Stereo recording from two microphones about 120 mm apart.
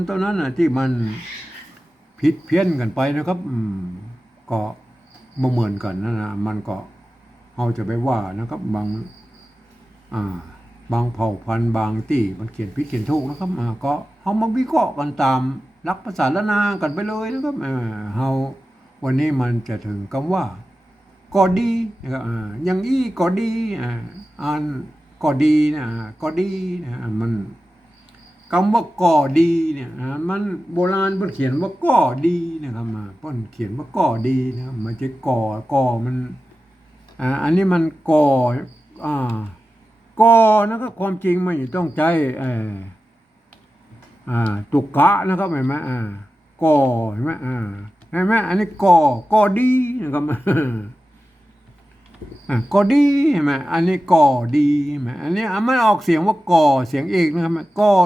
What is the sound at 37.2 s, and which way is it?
Speech, 10° left (ahead or behind).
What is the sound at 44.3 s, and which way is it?
A man's voice, 15° left (ahead or behind).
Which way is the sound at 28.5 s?
5° right (ahead or behind).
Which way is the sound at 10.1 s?
5° right (ahead or behind).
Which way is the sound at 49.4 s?
15° left (ahead or behind).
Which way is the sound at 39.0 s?
15° left (ahead or behind).